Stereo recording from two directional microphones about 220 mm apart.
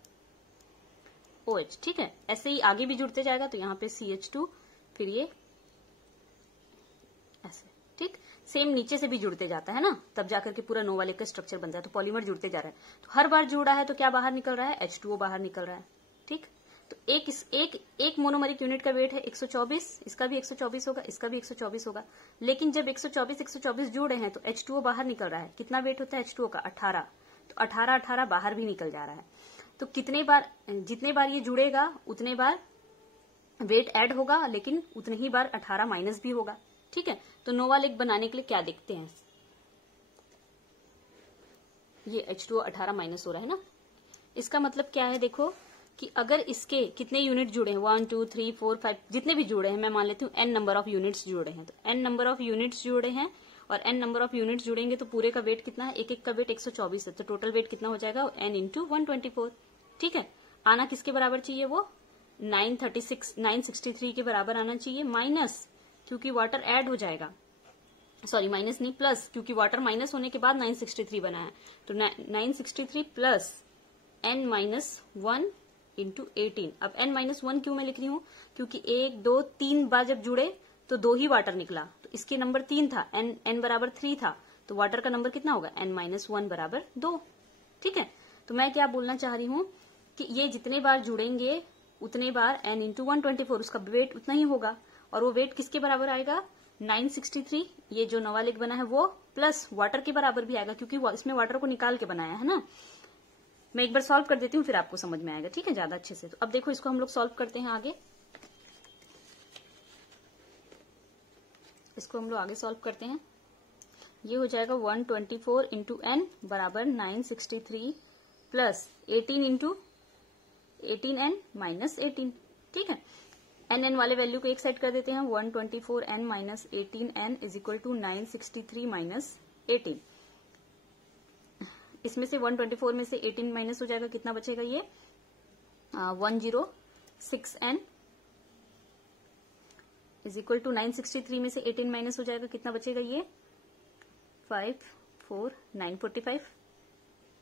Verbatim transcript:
O H, ठीक है। ऐसे ही आगे भी जुड़ते जाएगा, तो यहाँ पे सी एच टू, फिर ये ऐसे, ठीक। सेम नीचे से भी जुड़ते जाता है ना, तब जाकर के पूरा नोवा लेक का स्ट्रक्चर बनता है। तो पॉलीमर जुड़ते जा रहा है, तो हर बार जुड़ा है तो क्या बाहर निकल रहा है, एच टू ओ बाहर निकल रहा है, ठीक। तो एक एक एक मोनोमरिक यूनिट का वेट है एक सौ चौबीस, इसका भी एक सौ चौबीस होगा, इसका भी एक सौ चौबीस होगा। लेकिन जब एक सौ चौबीस एक सौ चौबीस जुड़े हैं तो एच टू ओ बाहर निकल रहा है। कितना वेट होता है एच टू ओ का, अठारह। तो अठारह अठारह बाहर भी निकल जा रहा है। तो कितने बार, जितने बार ये जुड़ेगा उतने बार वेट ऐड होगा, लेकिन उतने ही बार अठारह माइनस भी होगा, ठीक है। तो नोवा लेक बनाने के लिए क्या देखते हैं, ये एच टू ओ अठारह माइनस हो रहा है ना। इसका मतलब क्या है, देखो कि अगर इसके कितने यूनिट जुड़े हैं, one two three four five, जितने भी जुड़े हैं, मैं मान लेती हूँ एन नंबर ऑफ यूनिट्स जुड़े हैं, तो एन नंबर ऑफ यूनिट्स जुड़े हैं और एन नंबर ऑफ यूनिट्स जुड़ेंगे तो पूरे का वेट कितना है, एक एक का वेट एक सौ चौबीस है। तो टोटल वेट कितना हो जाएगा, N into one twenty four, ठीक है। आना किसके बराबर चाहिए, वो nine thirty six nine sixty three के बराबर आना चाहिए, माइनस क्योंकि वाटर ऐड हो जाएगा, सॉरी माइनस नहीं प्लस, क्योंकि वाटर माइनस होने के बाद नाइन सिक्सटी थ्री बना है। तो nine sixty three plus N minus one into eighteen. अब एन माइनस वन क्यों मैं लिख रही हूँ, क्योंकि एक दो तीन बार जब जुड़े तो दो ही वाटर निकला, तो इसके नंबर तीन था, एन एन बराबर थ्री था, तो वाटर का नंबर कितना होगा, एन माइनस वन बराबर दो, ठीक है। तो मैं क्या बोलना चाह रही हूँ कि ये जितने बार जुड़ेंगे उतने बार N into one twenty four, उसका वेट उतना ही होगा। और वो वेट किसके बराबर आएगा, नाइन सिक्सटी थ्री, ये जो नोवा लेक बना है वो, प्लस वाटर के बराबर भी आएगा, क्योंकि इसमें वाटर को निकाल के बनाया है ना। मैं एक बार सॉल्व कर देती हूँ, फिर आपको समझ में आएगा, ठीक है, ज्यादा अच्छे से। तो अब देखो इसको हम लोग सॉल्व करते हैं आगे, इसको हम लोग आगे सॉल्व करते हैं। ये हो जाएगा one twenty four into N बराबर nine sixty three plus eighteen into eighteen N minus eighteen, ठीक है। एन एन वाले वैल्यू को एक साइड कर देते हैं, one twenty four N minus eighteen N is equal to nine sixty three minus eighteen. इसमें से वन ट्वेंटी फोर में से एटीन माइनस हो जाएगा, कितना बचेगा, ये one zero six N is equal to nine sixty three में से एटीन माइनस हो जाएगा, कितना बचेगा, ये five four nine forty five.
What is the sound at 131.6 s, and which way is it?
A woman's voice, 15° left (ahead or behind).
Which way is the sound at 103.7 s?
10° left (ahead or behind).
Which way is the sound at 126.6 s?
15° left (ahead or behind).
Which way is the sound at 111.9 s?
15° left (ahead or behind).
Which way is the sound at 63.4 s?
20° left (ahead or behind).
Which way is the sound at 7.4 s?
15° left (ahead or behind).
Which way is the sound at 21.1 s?
15° left (ahead or behind).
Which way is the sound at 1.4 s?
20° left (ahead or behind).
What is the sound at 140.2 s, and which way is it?
A woman's voice, 15° left (ahead or behind).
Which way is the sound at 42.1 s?
15° left (ahead or behind).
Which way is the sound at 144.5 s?
10° left (ahead or behind).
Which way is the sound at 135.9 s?
15° left (ahead or behind).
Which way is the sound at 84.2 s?
15° left (ahead or behind).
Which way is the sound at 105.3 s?
15° left (ahead or behind).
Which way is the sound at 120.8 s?
15° left (ahead or behind).